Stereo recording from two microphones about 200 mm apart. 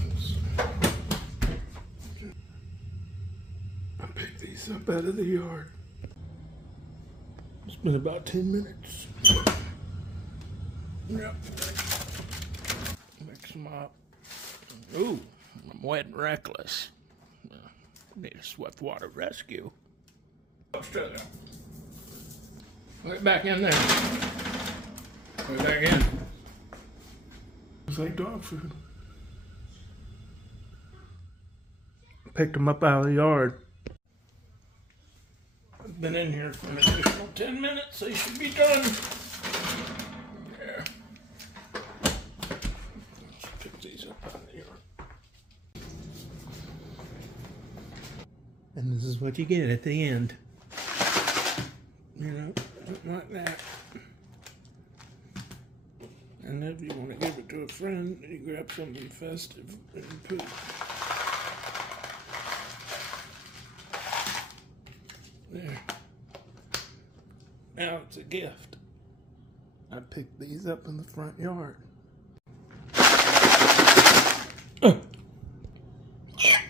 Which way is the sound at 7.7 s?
35° right (ahead or behind).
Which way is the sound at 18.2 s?
50° right (ahead or behind).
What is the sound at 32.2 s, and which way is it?
Speech, 10° right (ahead or behind).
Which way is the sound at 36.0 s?
60° right (ahead or behind).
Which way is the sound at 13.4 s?
50° right (ahead or behind).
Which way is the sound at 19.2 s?
40° right (ahead or behind).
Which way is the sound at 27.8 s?
5° right (ahead or behind).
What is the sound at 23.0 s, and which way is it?
A man's voice, 60° right (ahead or behind).